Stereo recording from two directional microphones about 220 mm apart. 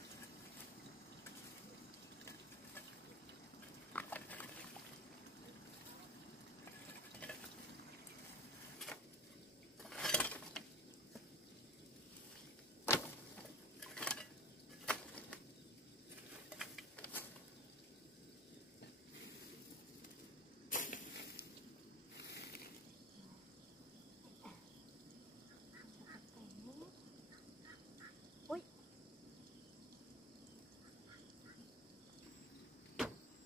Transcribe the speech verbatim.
Ui.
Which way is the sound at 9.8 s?
5° left (ahead or behind).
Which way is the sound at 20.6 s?
35° left (ahead or behind).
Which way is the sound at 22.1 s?
50° left (ahead or behind).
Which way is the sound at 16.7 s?
5° left (ahead or behind).